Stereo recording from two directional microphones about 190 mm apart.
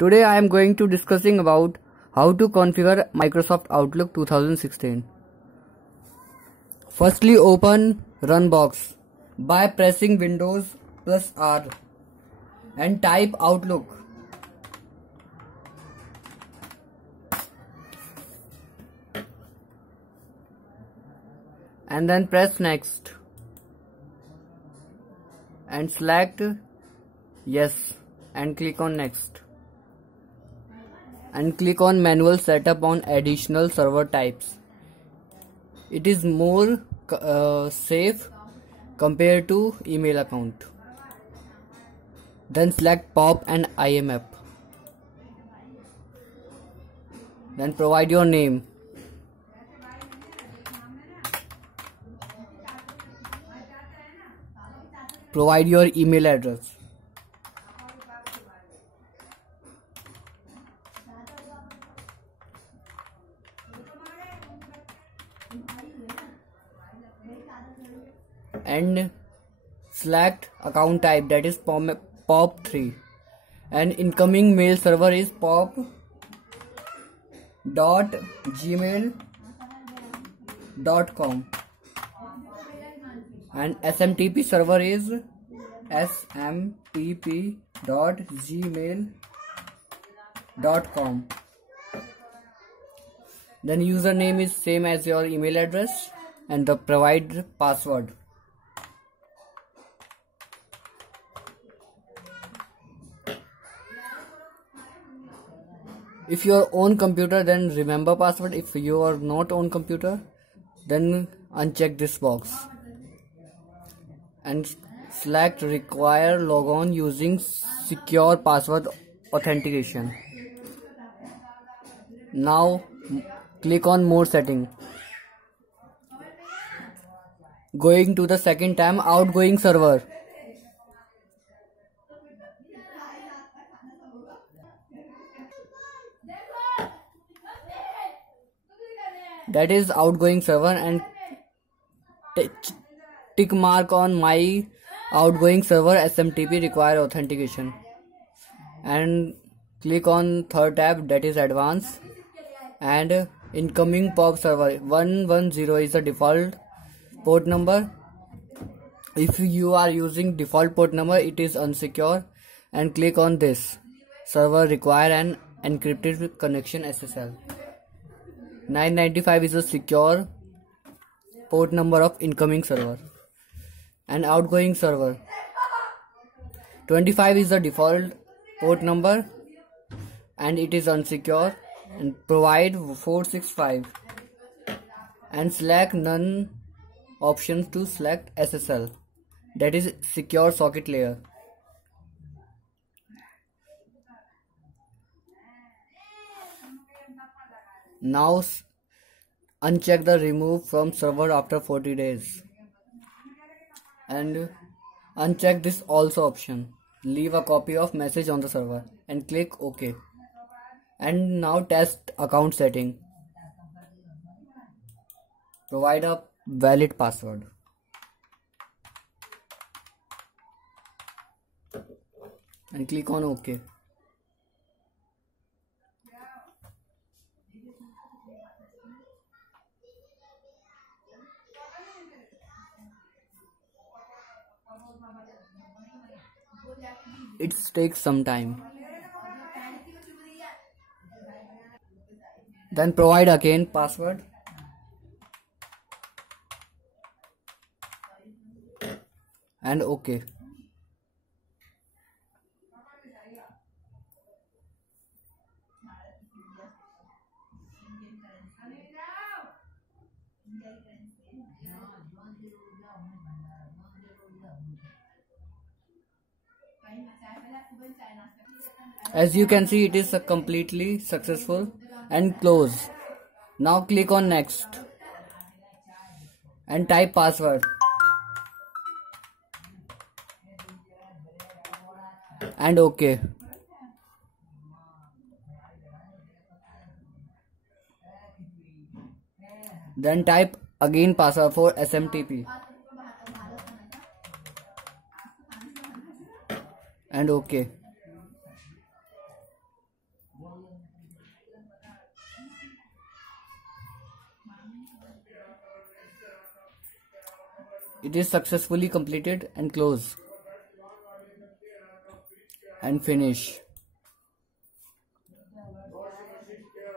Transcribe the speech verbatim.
Today I am going to discussing about how to configure Microsoft Outlook two thousand sixteen. Firstly, open Runbox by pressing Windows plus R and type Outlook. And then press Next and select Yes and click on Next. And click on Manual Setup on additional server types. It is more uh, safe compared to email account. Then select P O P and I M A P. Then provide your name. Provide your email address. And select account type, that is P O P three, and incoming mail server is P O P dot gmail dot com and S M T P server is S M T P dot gmail dot com. Then username is same as your email address and the provide password. If your own computer, then remember password. If you are not on computer, then uncheck this box and select require logon using secure password authentication. Now click on more setting. Going to the second tab, outgoing server. That is outgoing server, and tick mark on my outgoing server S M T P require authentication and click on third tab, that is advanced, and incoming P O P server one one zero is the default port number. If you are using default port number, it is unsecure, and click on this server require an encrypted connection S S L. nine ninety-five is a secure port number of incoming server, and outgoing server. twenty-five is the default port number and it is unsecure, and provide four sixty-five and select none options to select S S L, that is secure socket layer. Now uncheck the remove from server after forty days and uncheck this also option. Leave a copy of message on the server and click OK. And now test account setting. Provide a valid password. And click on OK. It takes some time. Then provide again password. And OK. As you can see, it is a completely successful and close. Now click on next and type password and OK. Then type again password for S M T P and OK. It is successfully completed and close and finish.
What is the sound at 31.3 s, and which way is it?
Speech, 15° right (ahead or behind).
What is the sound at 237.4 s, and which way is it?
Speech, 15° right (ahead or behind).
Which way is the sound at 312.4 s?
30° right (ahead or behind).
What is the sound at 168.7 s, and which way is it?
Speech, 35° right (ahead or behind).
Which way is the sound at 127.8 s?
35° right (ahead or behind).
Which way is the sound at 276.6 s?
30° right (ahead or behind).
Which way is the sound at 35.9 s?
40° right (ahead or behind).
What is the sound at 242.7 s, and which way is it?
Speech, 20° right (ahead or behind).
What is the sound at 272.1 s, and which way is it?
Speech, 30° right (ahead or behind).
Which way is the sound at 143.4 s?
30° right (ahead or behind).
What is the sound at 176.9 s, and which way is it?
Speech, 35° right (ahead or behind).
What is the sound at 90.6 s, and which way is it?
Speech, 35° right (ahead or behind).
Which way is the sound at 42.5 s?
30° right (ahead or behind).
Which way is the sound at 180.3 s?
30° right (ahead or behind).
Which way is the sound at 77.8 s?
35° right (ahead or behind).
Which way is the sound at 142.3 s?
30° right (ahead or behind).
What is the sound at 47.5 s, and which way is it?
Speech, 30° right (ahead or behind).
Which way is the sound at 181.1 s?
35° right (ahead or behind).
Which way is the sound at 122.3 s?
30° right (ahead or behind).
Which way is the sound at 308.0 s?
30° right (ahead or behind).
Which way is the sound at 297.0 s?
35° right (ahead or behind).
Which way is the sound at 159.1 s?
30° right (ahead or behind).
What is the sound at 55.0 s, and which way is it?
Speech, 30° right (ahead or behind).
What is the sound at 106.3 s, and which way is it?
Speech, 25° right (ahead or behind).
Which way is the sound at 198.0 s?
35° right (ahead or behind).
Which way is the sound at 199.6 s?
40° right (ahead or behind).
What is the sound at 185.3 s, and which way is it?
Speech, 35° right (ahead or behind).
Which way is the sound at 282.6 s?
30° right (ahead or behind).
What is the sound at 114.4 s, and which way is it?
A woman's voice, 30° right (ahead or behind).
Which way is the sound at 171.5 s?
30° right (ahead or behind).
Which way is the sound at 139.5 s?
30° right (ahead or behind).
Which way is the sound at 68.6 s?
35° right (ahead or behind).